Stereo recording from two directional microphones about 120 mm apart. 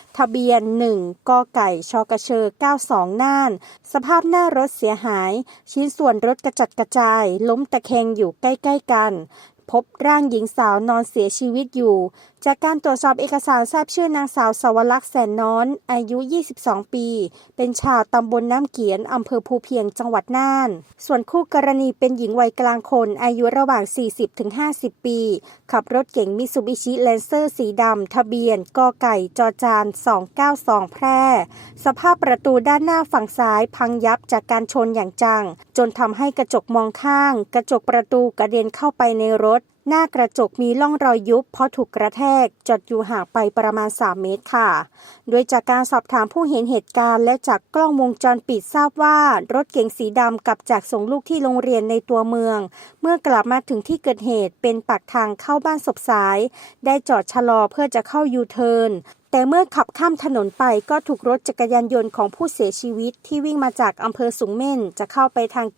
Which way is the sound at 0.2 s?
30° right (ahead or behind).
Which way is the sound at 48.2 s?
25° right (ahead or behind).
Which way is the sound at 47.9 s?
15° right (ahead or behind).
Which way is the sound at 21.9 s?
25° right (ahead or behind).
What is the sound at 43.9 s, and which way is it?
Speech, 30° right (ahead or behind).